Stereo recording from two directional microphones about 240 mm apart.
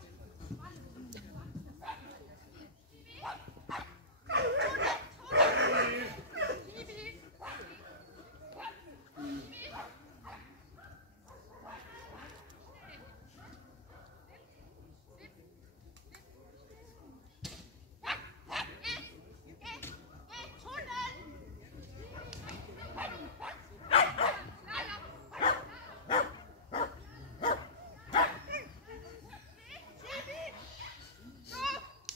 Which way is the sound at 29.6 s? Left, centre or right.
Centre.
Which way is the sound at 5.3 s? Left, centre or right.
Right.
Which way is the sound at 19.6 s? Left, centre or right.
Centre.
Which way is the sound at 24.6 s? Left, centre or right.
Centre.